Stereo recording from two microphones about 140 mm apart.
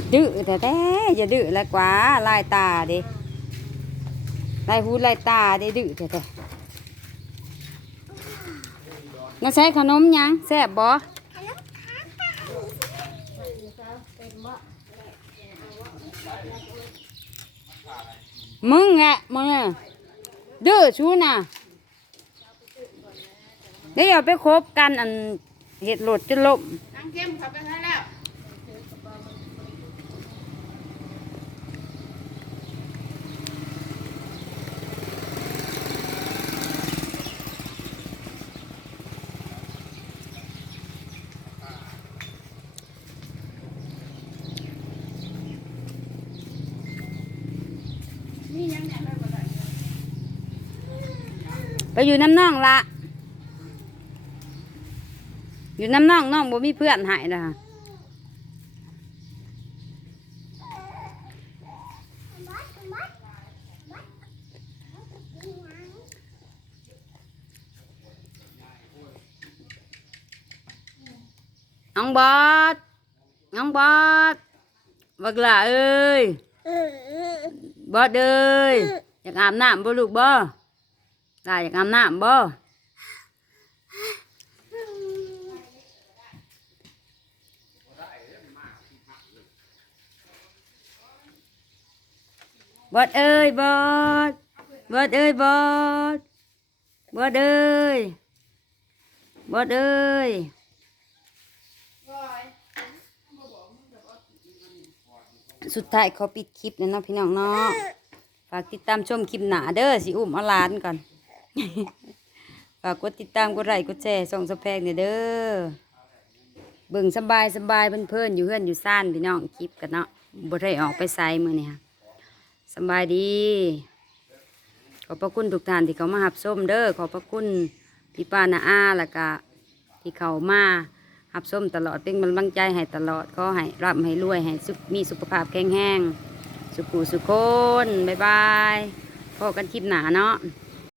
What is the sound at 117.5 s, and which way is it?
A woman's voice, 30° left (ahead or behind).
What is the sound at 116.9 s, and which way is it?
Speech, 20° left (ahead or behind).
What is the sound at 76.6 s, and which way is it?
Baby cry, 30° left (ahead or behind).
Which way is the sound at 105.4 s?
30° left (ahead or behind).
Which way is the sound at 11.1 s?
50° left (ahead or behind).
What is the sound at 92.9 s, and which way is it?
Speech, 10° left (ahead or behind).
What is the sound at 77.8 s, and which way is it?
Speech, 5° left (ahead or behind).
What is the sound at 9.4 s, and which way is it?
A woman's voice, 35° left (ahead or behind).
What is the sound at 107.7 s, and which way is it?
Speech, centre (ahead or behind).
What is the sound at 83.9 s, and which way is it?
Gasp, 10° left (ahead or behind).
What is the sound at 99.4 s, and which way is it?
Speech, 10° right (ahead or behind).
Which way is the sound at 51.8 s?
10° left (ahead or behind).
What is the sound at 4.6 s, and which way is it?
Speech, 25° left (ahead or behind).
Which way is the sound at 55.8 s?
5° left (ahead or behind).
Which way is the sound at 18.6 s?
35° left (ahead or behind).